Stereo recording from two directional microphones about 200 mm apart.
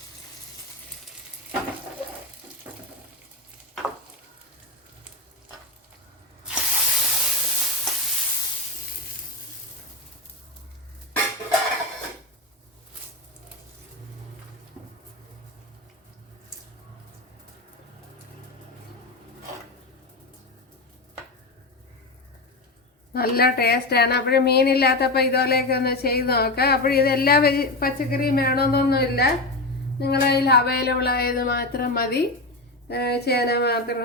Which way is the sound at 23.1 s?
50° left (ahead or behind).